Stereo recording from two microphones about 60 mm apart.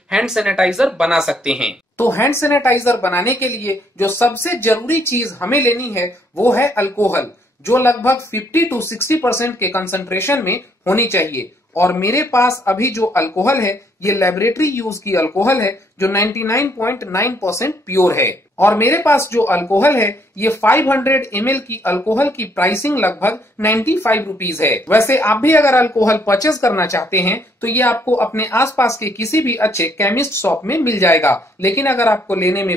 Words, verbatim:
Hand sanitiser बना सकते हैं। तो हैंड सैनिटाइजर बनाने के लिए जो सबसे जरूरी चीज हमें लेनी है वो है अल्कोहल, जो लगभग पचास टू साठ परसेंट के कंसंट्रेशन में होनी चाहिए। और मेरे पास अभी जो अल्कोहल है ये लेबोरेटरी यूज की अल्कोहल है जो निन्यानवे पॉइंट नौ परसेंट प्योर है। और मेरे पास जो अल्कोहल है ये पाँच सौ एम एल की अल्कोहल की प्राइसिंग लगभग पचानवे रुपीस है। वैसे आप भी अगर अल्कोहल परचेज करना चाहते हैं तो ये आपको अपने आसपास के किसी भी अच्छे केमिस्ट शॉप में मिल जाएगा, लेकिन अगर आपको लेने में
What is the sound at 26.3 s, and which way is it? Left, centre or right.
Speech, left.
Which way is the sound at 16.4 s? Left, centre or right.
Left.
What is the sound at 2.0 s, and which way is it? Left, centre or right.
A woman's voice, left.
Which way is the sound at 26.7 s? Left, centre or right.
Left.